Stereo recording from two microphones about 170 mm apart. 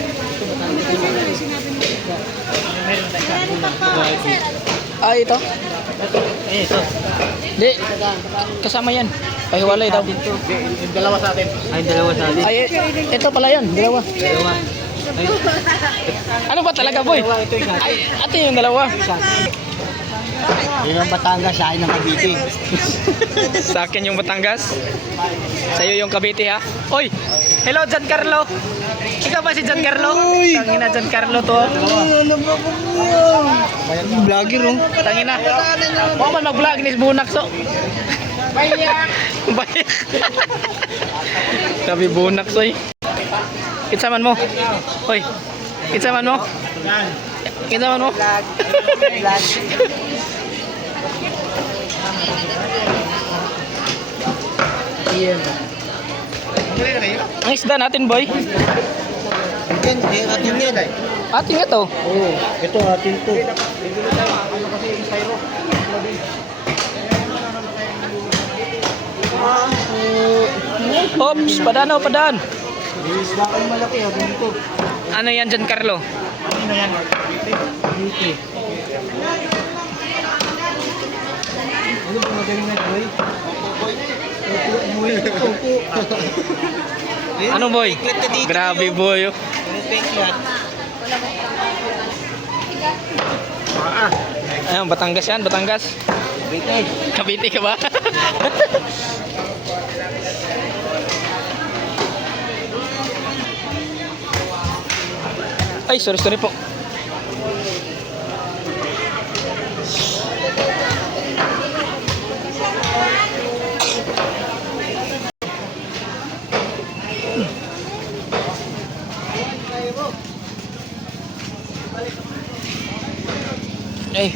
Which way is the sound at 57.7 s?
5° left (ahead or behind).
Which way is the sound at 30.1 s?
75° left (ahead or behind).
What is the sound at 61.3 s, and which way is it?
Speech, 20° left (ahead or behind).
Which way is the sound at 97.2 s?
5° left (ahead or behind).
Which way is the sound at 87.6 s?
Centre (ahead or behind).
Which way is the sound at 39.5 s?
10° left (ahead or behind).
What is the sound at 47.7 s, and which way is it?
Speech, 5° right (ahead or behind).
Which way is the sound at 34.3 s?
65° left (ahead or behind).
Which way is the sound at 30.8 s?
Centre (ahead or behind).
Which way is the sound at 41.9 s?
Centre (ahead or behind).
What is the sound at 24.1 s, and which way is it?
Speech, 10° left (ahead or behind).